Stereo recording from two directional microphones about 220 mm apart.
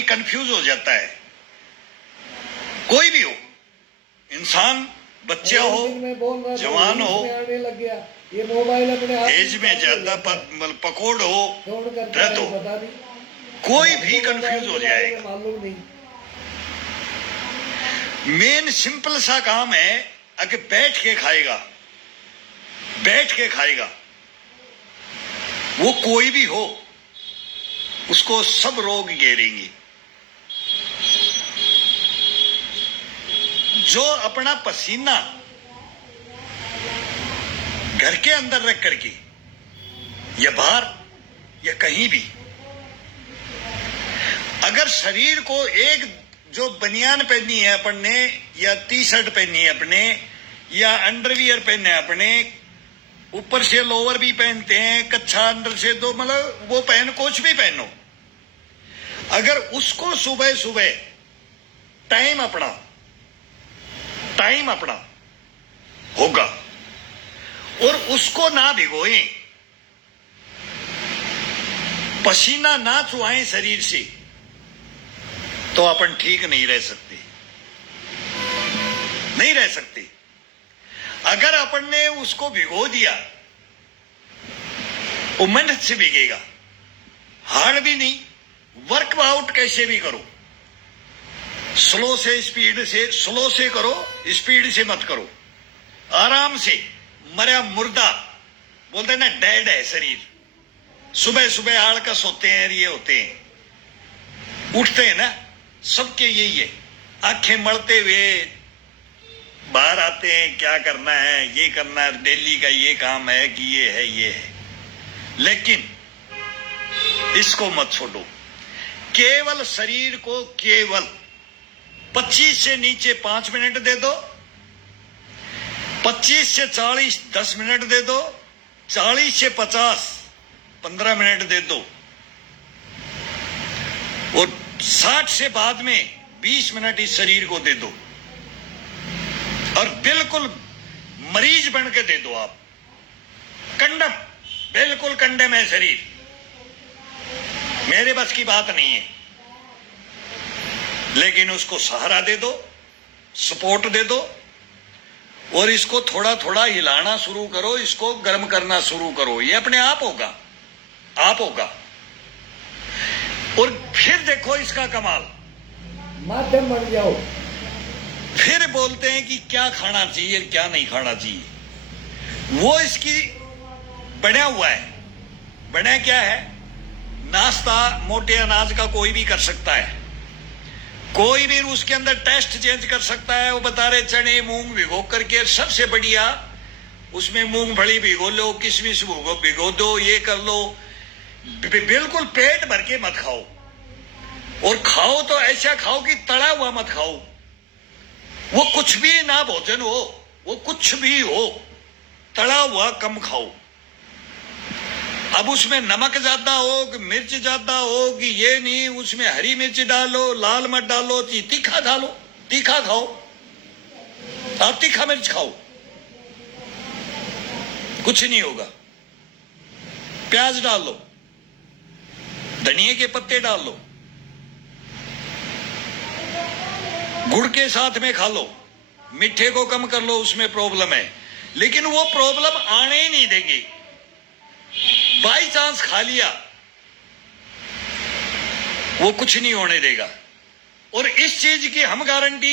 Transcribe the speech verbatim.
Confuse हो जाता है। कोई भी हो, इंसान, बच्चा हो, जवान हो, ये मोबाइल अपने एज में ज्यादा पकौड़ हो, तो कोई भी कंफ्यूज हो जाएगा। मालूम नहीं। मेन सिंपल सा काम है कि बैठ के खाएगा, बैठ के खाएगा। वो कोई भी हो, उसको सब रोग घेरेंगे। जो अपना पसीना घर के अंदर रख करके या बाहर या कहीं भी, अगर शरीर को एक जो बनियान पहनी है अपन ने, या टी शर्ट पहनी है अपने, या अंडरवियर पहने है अपने, ऊपर से लोअर भी पहनते हैं, कच्छा अंदर से दो, मतलब वो पहन, कुछ भी पहनो, अगर उसको सुबह सुबह टाइम अपना टाइम अपना होगा और उसको ना भिगोएं, पसीना ना चुहाएं शरीर से, तो अपन ठीक नहीं रह सकते, नहीं रह सकते। अगर अपन ने उसको भिगो दिया, वो मेहनत से भिगेगा, हार्ड भी नहीं, वर्कआउट कैसे भी करो, स्लो से स्पीड से, स्लो से करो, स्पीड से मत करो, आराम से। मरा मुर्दा बोलते हैं ना, डेड है शरीर, सुबह सुबह आलकस होते हैं, ये होते हैं, उठते हैं ना, सबके यही है, आंखें मलते हुए बाहर आते हैं, क्या करना है, ये करना है, डेली का ये काम है कि ये है ये है। लेकिन इसको मत छोड़ो, केवल शरीर को केवल पच्चीस से नीचे पांच मिनट दे दो, पच्चीस से चालीस दस मिनट दे दो, चालीस से पचास पंद्रह मिनट दे दो, और साठ से बाद में बीस मिनट इस शरीर को दे दो, और बिल्कुल मरीज बन के दे दो आप, कंडम, बिल्कुल कंडम है शरीर, मेरे बस की बात नहीं है। लेकिन उसको सहारा दे दो, सपोर्ट दे दो, और इसको थोड़ा थोड़ा हिलाना शुरू करो, इसको गर्म करना शुरू करो, ये अपने आप होगा, आप होगा। और फिर देखो इसका कमाल, माध्यम बन जाओ। फिर बोलते हैं कि क्या खाना चाहिए क्या नहीं खाना चाहिए, वो इसकी बना हुआ है। बना क्या है, नाश्ता मोटे अनाज का कोई भी कर सकता है, कोई भी उसके अंदर टेस्ट चेंज कर सकता है। वो बता रहे चने मूंग भिगो करके, सबसे बढ़िया उसमें मूंगफली भिगो लो, किशमिश भिगो भिगो दो, ये कर लो, बिल्कुल पेट भर के मत खाओ, और खाओ तो ऐसा खाओ कि तला हुआ मत खाओ। वो कुछ भी ना भोजन हो, वो कुछ भी हो, तला हुआ कम खाओ। अब उसमें नमक ज्यादा हो कि मिर्च ज्यादा हो कि ये नहीं, उसमें हरी मिर्च डालो, लाल मत डालो, तीखा डालो, तीखा खाओ, आप तीखा मिर्च खाओ, कुछ नहीं होगा। प्याज डाल लो, धनिया के पत्ते डाल लो, गुड़ के साथ में खा लो, मीठे को कम कर लो, उसमें प्रॉब्लम है, लेकिन वो प्रॉब्लम आने ही नहीं देंगे। बाई चांस खा लिया, वो कुछ नहीं होने देगा। और इस चीज की हम गारंटी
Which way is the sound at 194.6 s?
60° right (ahead or behind).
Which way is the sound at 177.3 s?
60° right (ahead or behind).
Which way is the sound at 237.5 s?
60° right (ahead or behind).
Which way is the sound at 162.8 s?
60° right (ahead or behind).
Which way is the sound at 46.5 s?
60° right (ahead or behind).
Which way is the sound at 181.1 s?
60° right (ahead or behind).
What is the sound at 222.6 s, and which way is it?
A man's voice, 60° right (ahead or behind).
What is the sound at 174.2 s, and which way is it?
A man's voice, 60° right (ahead or behind).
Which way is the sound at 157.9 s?
40° right (ahead or behind).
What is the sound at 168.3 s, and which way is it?
A man's voice, 60° right (ahead or behind).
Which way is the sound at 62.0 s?
60° right (ahead or behind).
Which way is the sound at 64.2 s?
60° right (ahead or behind).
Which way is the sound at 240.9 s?
60° right (ahead or behind).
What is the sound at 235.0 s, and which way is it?
A man's voice, 60° right (ahead or behind).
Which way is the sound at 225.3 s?
60° right (ahead or behind).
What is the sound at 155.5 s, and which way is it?
A man's voice, 60° right (ahead or behind).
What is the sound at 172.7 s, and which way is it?
A man's voice, 60° right (ahead or behind).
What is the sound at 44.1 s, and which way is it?
A man's voice, 60° right (ahead or behind).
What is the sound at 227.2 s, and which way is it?
A man's voice, 60° right (ahead or behind).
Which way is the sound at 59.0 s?
60° right (ahead or behind).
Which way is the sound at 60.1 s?
60° right (ahead or behind).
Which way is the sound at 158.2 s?
60° right (ahead or behind).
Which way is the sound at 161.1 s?
60° right (ahead or behind).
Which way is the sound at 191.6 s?
60° right (ahead or behind).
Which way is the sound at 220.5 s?
60° right (ahead or behind).